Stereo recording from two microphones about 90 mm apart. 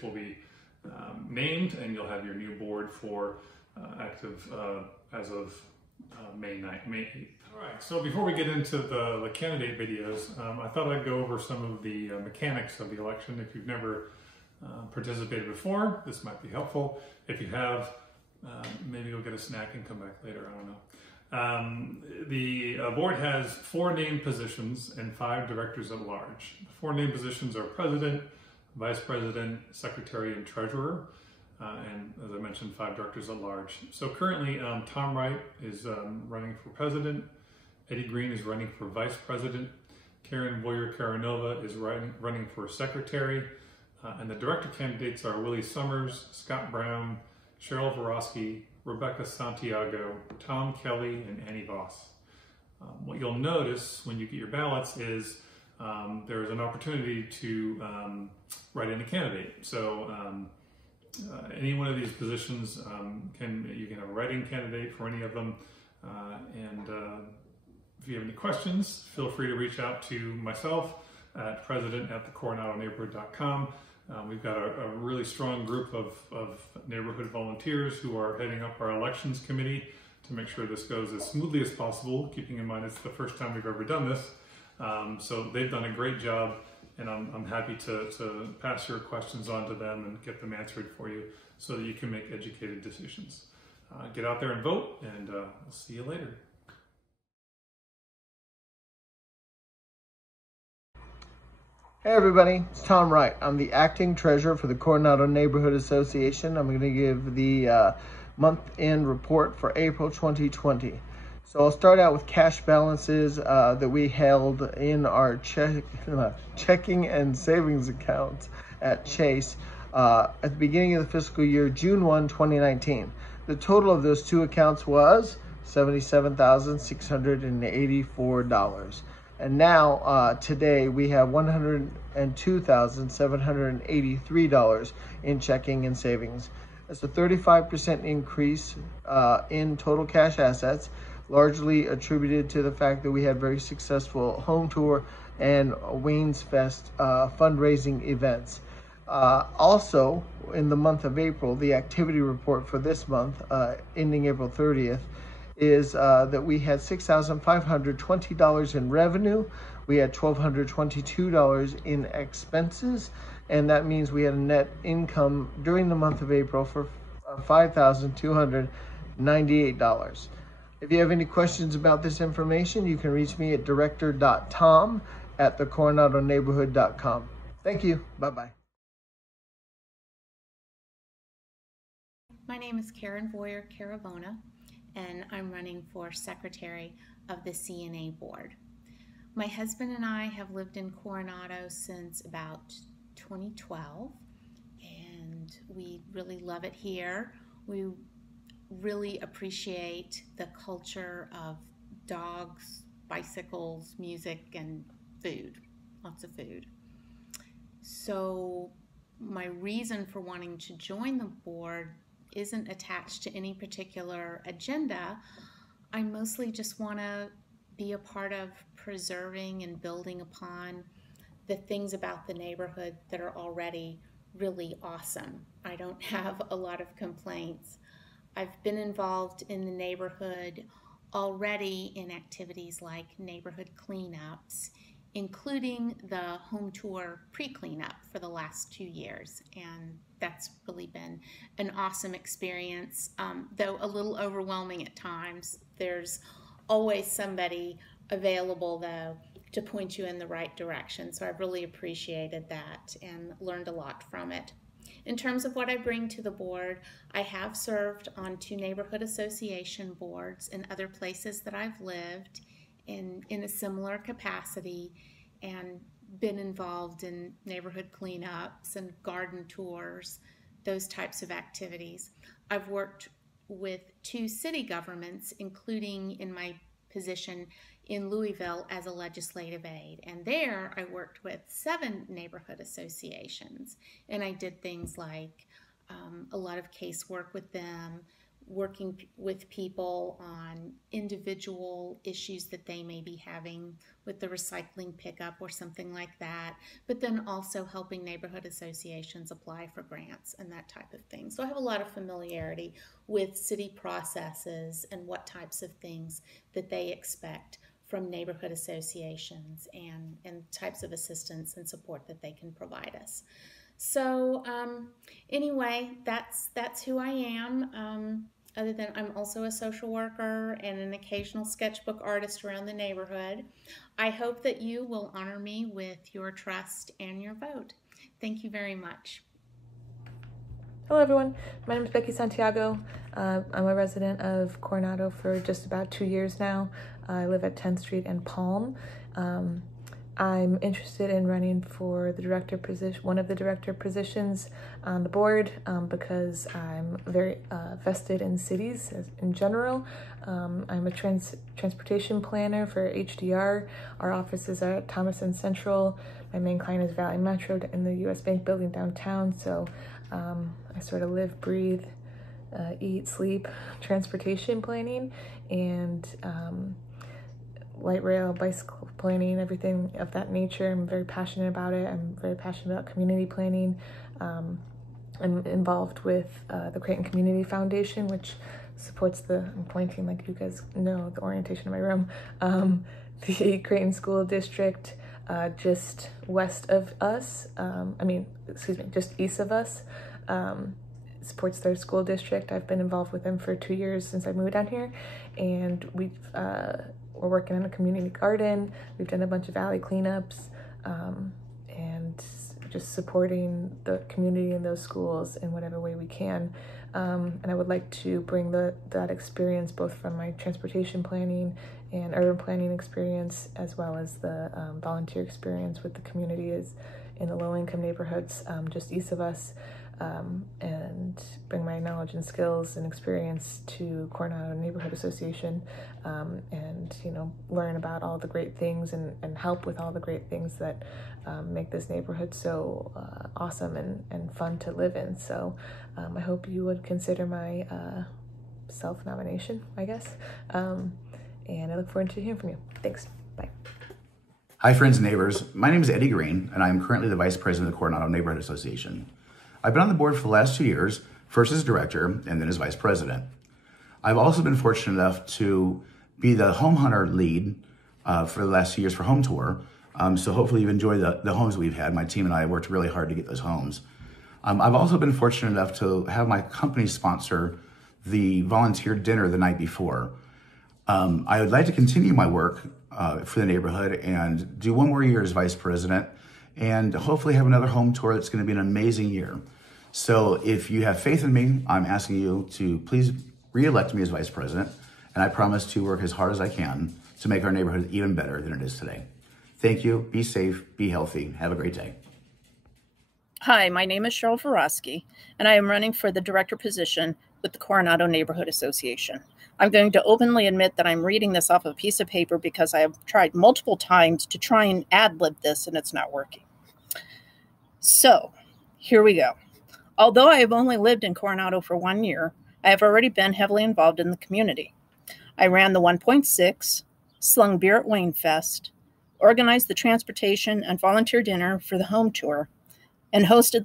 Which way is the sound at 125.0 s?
15° left (ahead or behind).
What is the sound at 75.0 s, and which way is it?
Speech, 10° right (ahead or behind).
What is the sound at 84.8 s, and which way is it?
Speech, 15° right (ahead or behind).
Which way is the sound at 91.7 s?
10° right (ahead or behind).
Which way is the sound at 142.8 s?
25° left (ahead or behind).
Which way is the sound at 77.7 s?
15° right (ahead or behind).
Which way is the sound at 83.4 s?
5° right (ahead or behind).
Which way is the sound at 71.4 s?
15° right (ahead or behind).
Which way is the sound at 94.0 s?
10° right (ahead or behind).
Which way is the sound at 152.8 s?
30° left (ahead or behind).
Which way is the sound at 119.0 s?
25° left (ahead or behind).